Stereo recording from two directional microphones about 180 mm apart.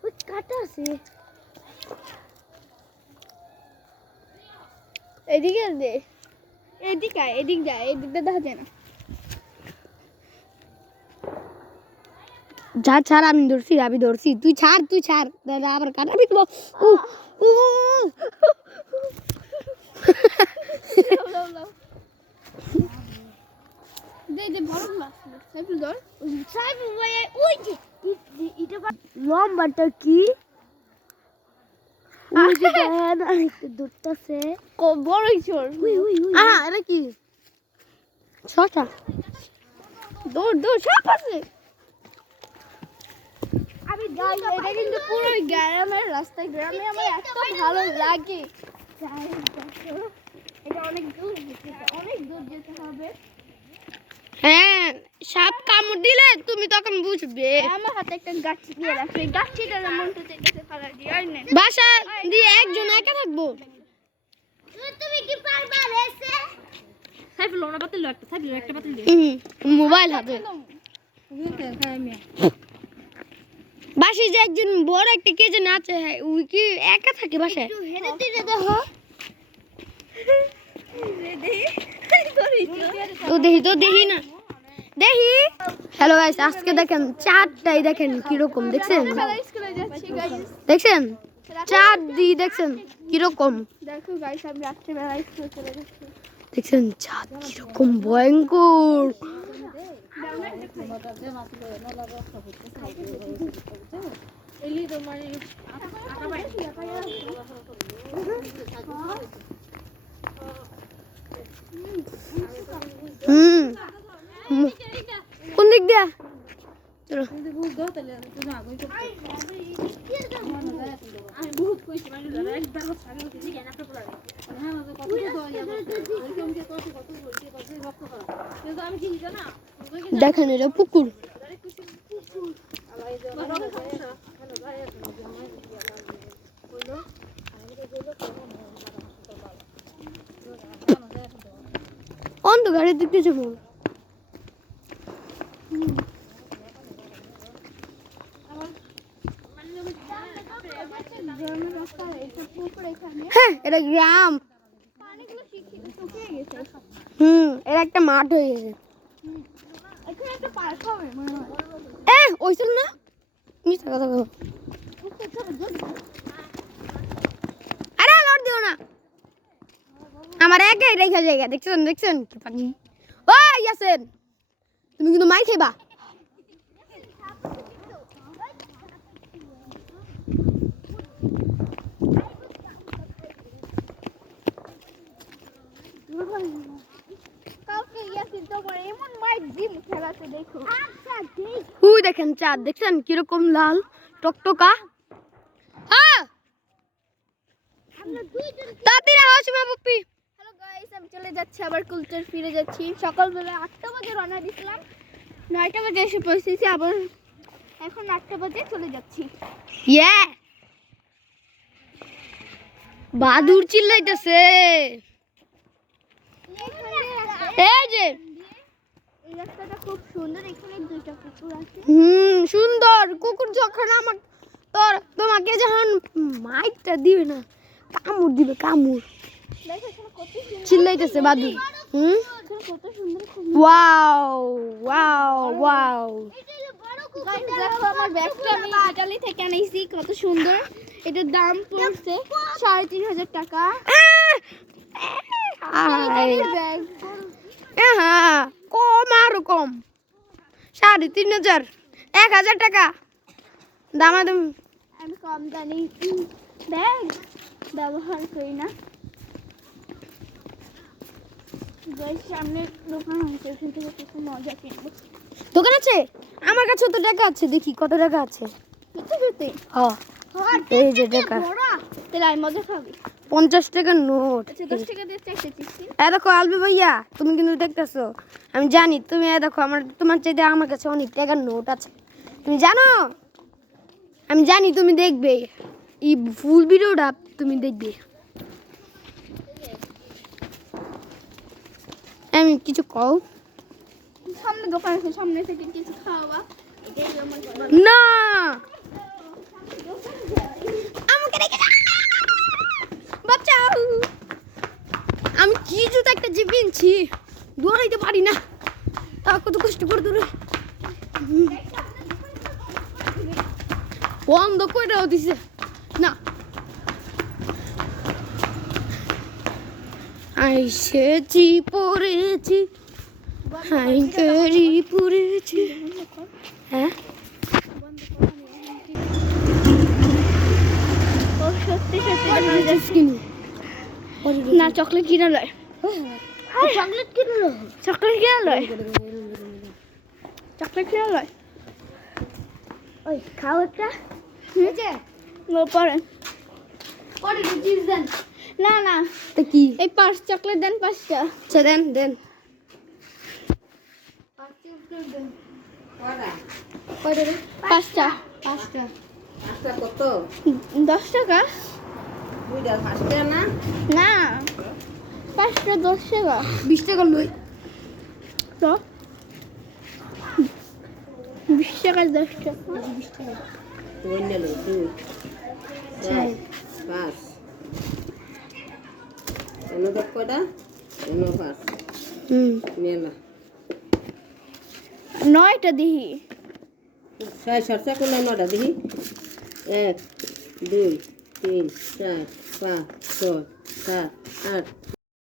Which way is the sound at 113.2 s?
15° right (ahead or behind).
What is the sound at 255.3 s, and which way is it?
A child's voice, 20° right (ahead or behind).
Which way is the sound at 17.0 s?
25° right (ahead or behind).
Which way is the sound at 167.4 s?
5° right (ahead or behind).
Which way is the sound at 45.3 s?
45° right (ahead or behind).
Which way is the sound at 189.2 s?
20° right (ahead or behind).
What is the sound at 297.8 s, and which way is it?
Speech, 10° right (ahead or behind).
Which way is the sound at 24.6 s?
15° right (ahead or behind).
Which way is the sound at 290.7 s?
25° right (ahead or behind).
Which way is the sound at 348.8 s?
45° left (ahead or behind).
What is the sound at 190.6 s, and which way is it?
Speech, 20° right (ahead or behind).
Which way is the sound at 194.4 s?
10° right (ahead or behind).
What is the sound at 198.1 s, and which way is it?
Speech, 5° right (ahead or behind).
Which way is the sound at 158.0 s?
15° right (ahead or behind).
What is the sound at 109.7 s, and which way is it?
Walk, 55° left (ahead or behind).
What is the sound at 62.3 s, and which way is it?
A child's voice, 25° right (ahead or behind).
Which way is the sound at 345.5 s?
5° left (ahead or behind).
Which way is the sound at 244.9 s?
5° left (ahead or behind).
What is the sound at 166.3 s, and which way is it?
Run, 5° right (ahead or behind).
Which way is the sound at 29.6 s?
10° left (ahead or behind).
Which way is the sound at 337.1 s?
20° left (ahead or behind).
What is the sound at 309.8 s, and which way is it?
Speech, 30° right (ahead or behind).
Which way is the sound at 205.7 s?
30° right (ahead or behind).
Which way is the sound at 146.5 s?
45° left (ahead or behind).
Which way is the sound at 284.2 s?
10° right (ahead or behind).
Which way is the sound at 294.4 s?
15° right (ahead or behind).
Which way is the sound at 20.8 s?
20° right (ahead or behind).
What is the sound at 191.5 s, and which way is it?
Speech, 10° right (ahead or behind).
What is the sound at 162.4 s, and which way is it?
A child's voice, 20° right (ahead or behind).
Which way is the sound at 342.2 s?
10° left (ahead or behind).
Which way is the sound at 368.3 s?
70° right (ahead or behind).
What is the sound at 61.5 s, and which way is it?
A child's voice, 25° right (ahead or behind).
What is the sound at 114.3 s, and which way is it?
Speech, centre (ahead or behind).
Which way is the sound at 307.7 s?
10° right (ahead or behind).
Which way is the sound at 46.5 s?
25° right (ahead or behind).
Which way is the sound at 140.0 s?
40° left (ahead or behind).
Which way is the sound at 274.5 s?
50° right (ahead or behind).